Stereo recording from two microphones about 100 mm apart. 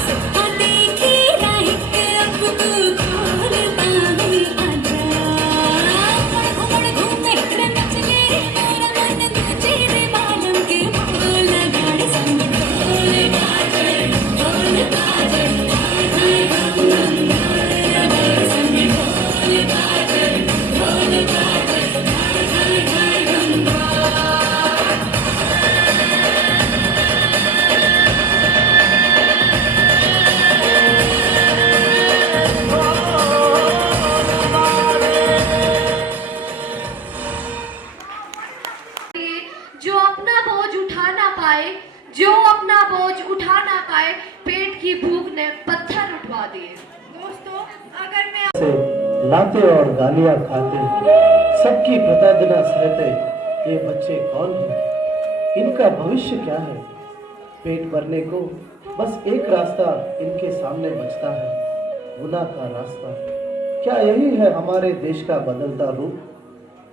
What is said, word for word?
जो अपना बोझ उठा ना पाए जो अपना बोझ उठा ना पाए पेट की भूख ने पत्थर उठवा दिए। दोस्तों अगर मैं से लाते और गालियां खाते सबकी प्रताड़ना सहते ये बच्चे कौन हैं, इनका भविष्य क्या है। पेट भरने को बस एक रास्ता इनके सामने बचता है, गुनाह का रास्ता। क्या यही है हमारे देश का बदलता रूप।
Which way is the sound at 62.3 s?
20° right (ahead or behind).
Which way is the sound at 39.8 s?
40° right (ahead or behind).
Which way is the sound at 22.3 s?
20° right (ahead or behind).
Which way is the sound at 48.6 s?
15° right (ahead or behind).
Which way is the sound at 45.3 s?
40° right (ahead or behind).